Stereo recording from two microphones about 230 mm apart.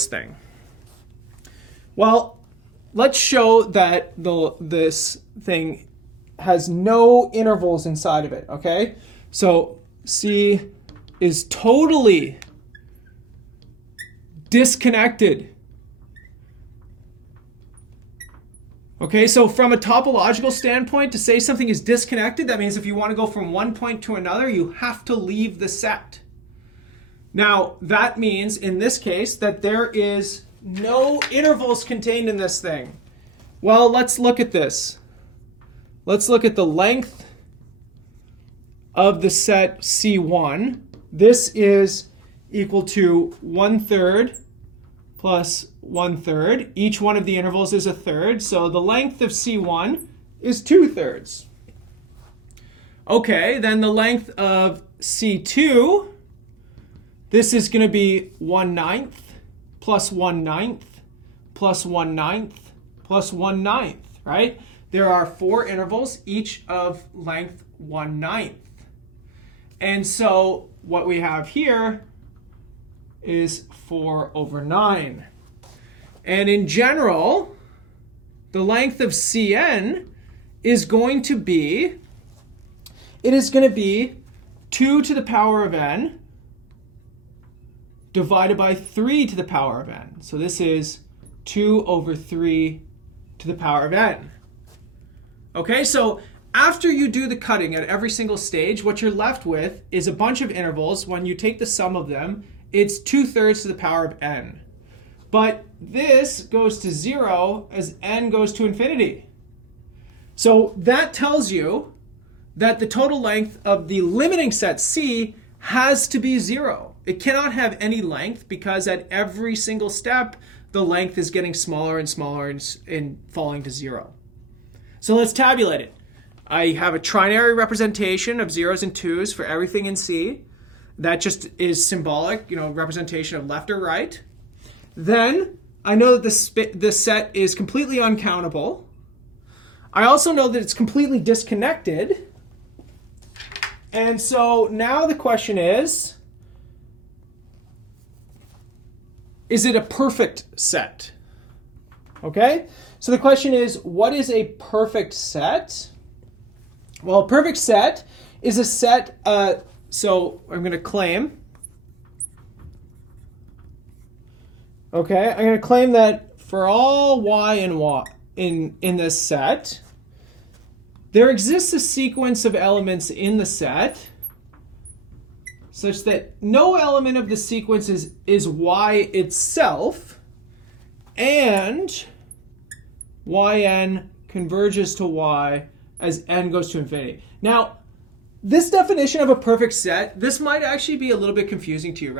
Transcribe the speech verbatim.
thing? Well, let's show that the this thing has no intervals inside of it, okay? So C is totally disconnected. Okay, so from a topological standpoint, to say something is disconnected, that means if you want to go from one point to another, you have to leave the set. Now, that means, in this case, that there is no intervals contained in this thing. Well, let's look at this. Let's look at the length of the set C one. This is equal to one third plus one third. Each one of the intervals is a third, so the length of C one is two thirds. Okay, then the length of C two, this is going to be one ninth plus one ninth plus one ninth plus one ninth, right? There are four intervals, each of length one ninth. And so what we have here is four over nine. And in general, the length of C n is going to be, it is going to be two to the power of n divided by three to the power of n. So this is two over three to the power of n. Okay, so after you do the cutting at every single stage, what you're left with is a bunch of intervals. When you take the sum of them, it's two thirds to the power of n. But this goes to zero as n goes to infinity. So that tells you that the total length of the limiting set C has to be zero. It cannot have any length because at every single step, the length is getting smaller and smaller and, and falling to zero. So let's tabulate it. I have a trinary representation of zeros and twos for everything in C. That just is symbolic, you know, representation of left or right. Then I know that this, this set is completely uncountable. I also know that it's completely disconnected. And so now the question is, is it a perfect set? Okay, so the question is, what is a perfect set? Well, a perfect set is a set, uh, so I'm going to claim, okay, I'm going to claim that for all y and y in, in this set, there exists a sequence of elements in the set such that no element of the sequence is, is y itself, and yn converges to y as n goes to infinity. Now, this definition of a perfect set, this might actually be a little bit confusing to you, right?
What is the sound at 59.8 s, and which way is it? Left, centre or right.
Speech, right.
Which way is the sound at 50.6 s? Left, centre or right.
Right.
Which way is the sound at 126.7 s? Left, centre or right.
Centre.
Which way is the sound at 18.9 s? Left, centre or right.
Right.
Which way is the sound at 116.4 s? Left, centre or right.
Right.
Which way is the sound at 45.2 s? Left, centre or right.
Right.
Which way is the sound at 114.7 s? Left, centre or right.
Centre.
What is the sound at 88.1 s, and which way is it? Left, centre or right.
Speech, right.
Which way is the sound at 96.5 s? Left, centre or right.
Right.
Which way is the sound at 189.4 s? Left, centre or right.
Right.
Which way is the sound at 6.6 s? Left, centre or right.
Centre.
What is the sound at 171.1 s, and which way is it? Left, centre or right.
Speech, right.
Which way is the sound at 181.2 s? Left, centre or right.
Right.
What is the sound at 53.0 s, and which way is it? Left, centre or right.
Speech, right.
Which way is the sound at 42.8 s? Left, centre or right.
Right.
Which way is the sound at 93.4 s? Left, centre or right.
Right.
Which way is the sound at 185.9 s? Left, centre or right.
Right.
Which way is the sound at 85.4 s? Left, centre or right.
Right.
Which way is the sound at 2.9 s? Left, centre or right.
Centre.